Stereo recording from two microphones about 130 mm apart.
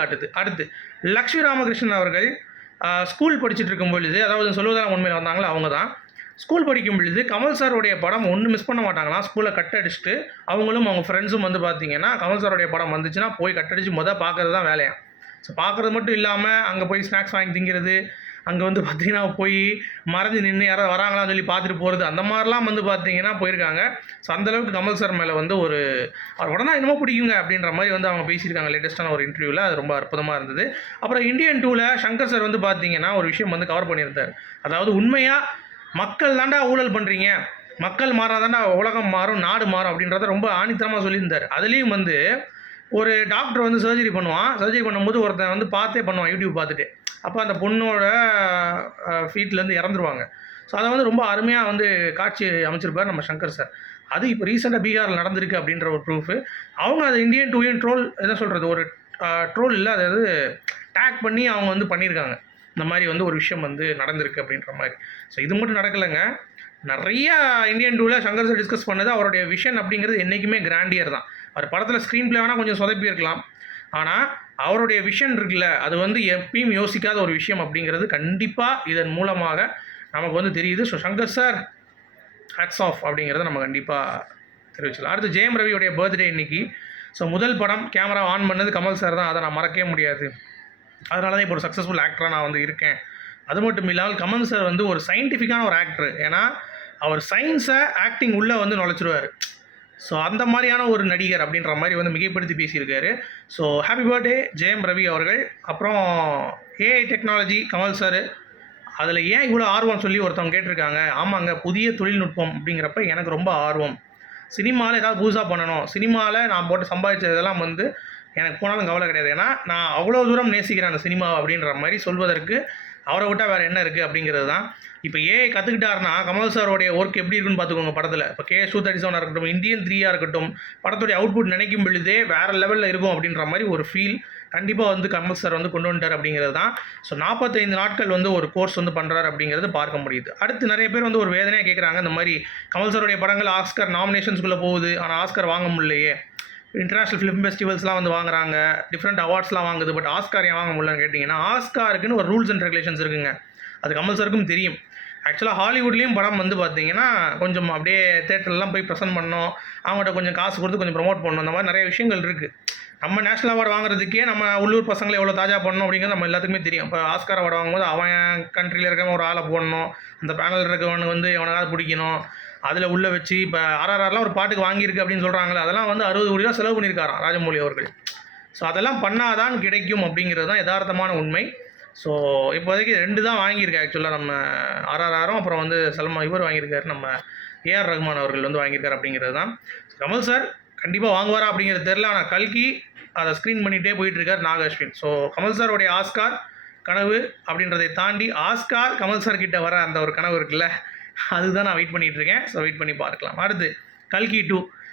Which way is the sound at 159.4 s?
50° left (ahead or behind).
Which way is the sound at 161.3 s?
50° left (ahead or behind).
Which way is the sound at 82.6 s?
45° left (ahead or behind).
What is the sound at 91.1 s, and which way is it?
A man's voice, 45° left (ahead or behind).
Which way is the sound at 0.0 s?
50° left (ahead or behind).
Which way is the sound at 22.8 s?
50° left (ahead or behind).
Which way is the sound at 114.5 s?
50° left (ahead or behind).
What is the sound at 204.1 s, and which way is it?
Speech, 50° left (ahead or behind).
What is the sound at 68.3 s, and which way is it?
Speech, 50° left (ahead or behind).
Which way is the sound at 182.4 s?
45° left (ahead or behind).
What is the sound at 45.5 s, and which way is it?
A man's voice, 50° left (ahead or behind).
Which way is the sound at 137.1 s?
45° left (ahead or behind).